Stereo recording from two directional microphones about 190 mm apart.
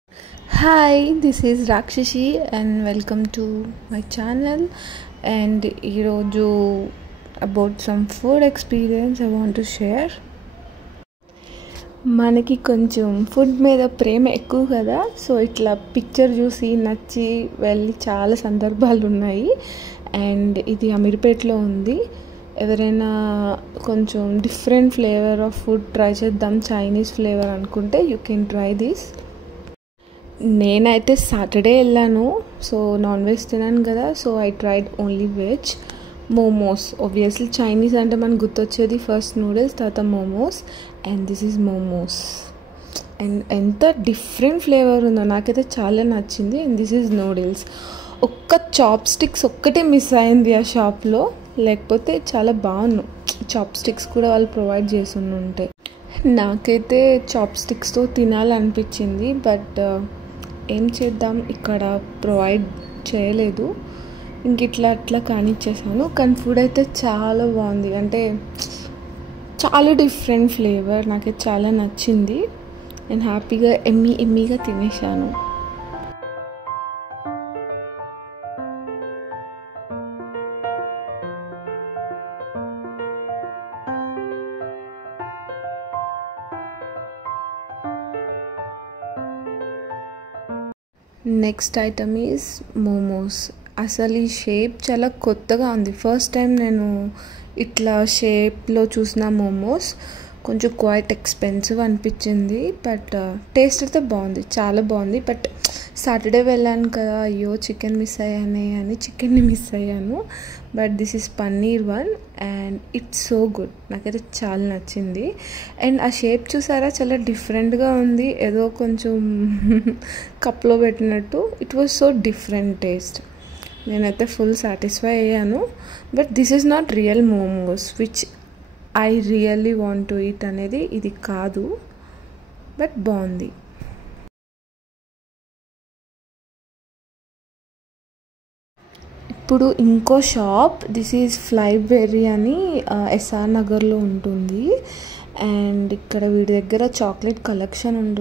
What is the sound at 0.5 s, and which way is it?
A woman's voice, 30° right (ahead or behind).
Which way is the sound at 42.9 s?
25° right (ahead or behind).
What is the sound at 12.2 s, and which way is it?
A woman's voice, 10° right (ahead or behind).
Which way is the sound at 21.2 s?
20° right (ahead or behind).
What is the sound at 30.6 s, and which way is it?
A woman's voice, 25° right (ahead or behind).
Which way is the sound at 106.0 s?
20° right (ahead or behind).